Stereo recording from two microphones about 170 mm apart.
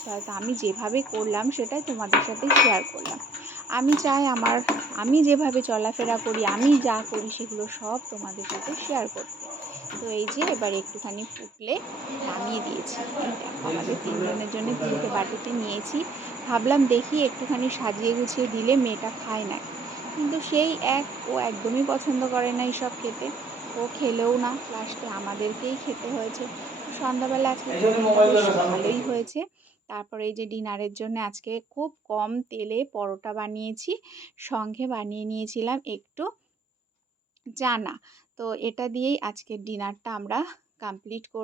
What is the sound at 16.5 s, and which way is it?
Speech, 15° right (ahead or behind).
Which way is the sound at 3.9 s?
20° right (ahead or behind).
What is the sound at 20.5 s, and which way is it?
Speech, 15° right (ahead or behind).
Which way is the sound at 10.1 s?
15° right (ahead or behind).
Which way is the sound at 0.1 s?
15° right (ahead or behind).